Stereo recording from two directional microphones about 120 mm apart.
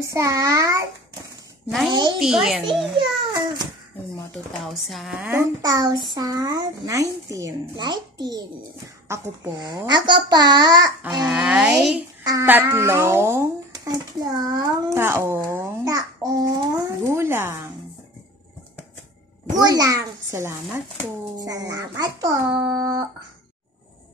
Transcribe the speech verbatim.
nineteen. two thousand nineteen. Ako po. Ako po. Ay, tatlong. Tatlong. Taong. Taong. Gulang. Gulang. Salamat po. Salamat po.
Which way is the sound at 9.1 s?
20° right (ahead or behind).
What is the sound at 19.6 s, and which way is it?
A child's voice, 30° right (ahead or behind).